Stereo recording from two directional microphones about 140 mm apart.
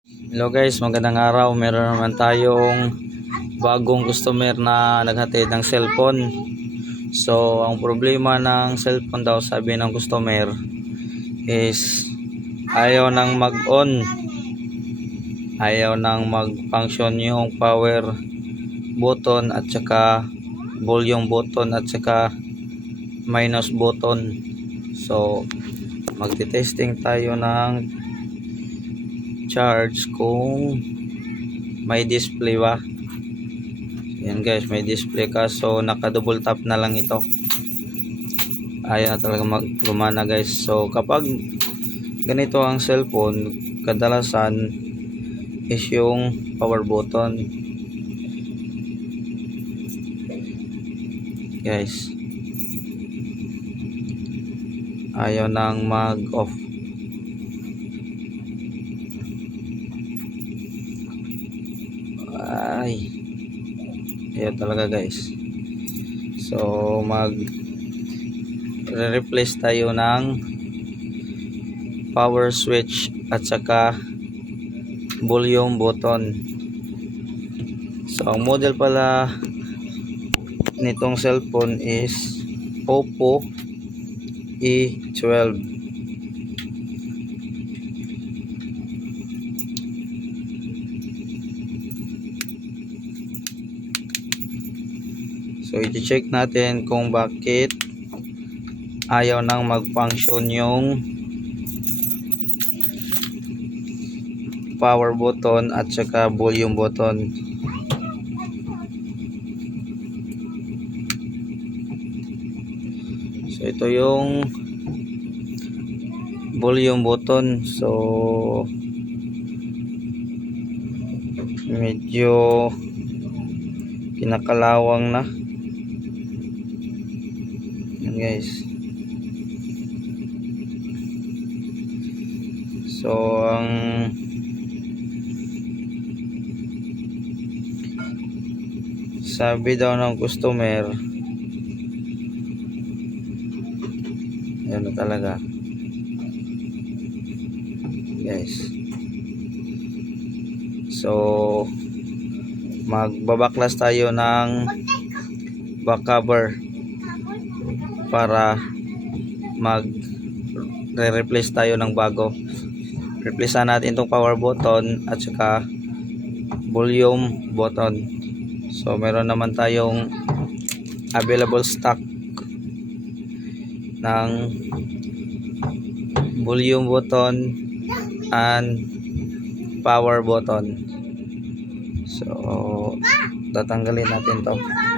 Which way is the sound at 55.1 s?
Centre (ahead or behind).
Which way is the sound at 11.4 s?
5° right (ahead or behind).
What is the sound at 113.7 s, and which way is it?
Speech, 5° left (ahead or behind).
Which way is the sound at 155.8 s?
Centre (ahead or behind).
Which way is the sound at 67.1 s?
20° right (ahead or behind).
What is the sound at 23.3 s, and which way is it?
Speech, 5° right (ahead or behind).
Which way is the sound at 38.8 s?
5° right (ahead or behind).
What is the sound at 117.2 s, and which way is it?
Speech, 15° left (ahead or behind).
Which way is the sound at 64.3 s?
5° right (ahead or behind).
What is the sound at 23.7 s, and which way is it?
Speech, 25° right (ahead or behind).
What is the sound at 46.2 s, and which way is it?
A man's voice, 5° right (ahead or behind).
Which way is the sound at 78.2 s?
35° right (ahead or behind).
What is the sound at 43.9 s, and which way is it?
Speech, 5° left (ahead or behind).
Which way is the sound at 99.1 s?
Centre (ahead or behind).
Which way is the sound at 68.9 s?
5° right (ahead or behind).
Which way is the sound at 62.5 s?
Centre (ahead or behind).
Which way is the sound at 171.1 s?
5° left (ahead or behind).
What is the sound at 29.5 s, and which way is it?
Speech, 10° right (ahead or behind).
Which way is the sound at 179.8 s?
Centre (ahead or behind).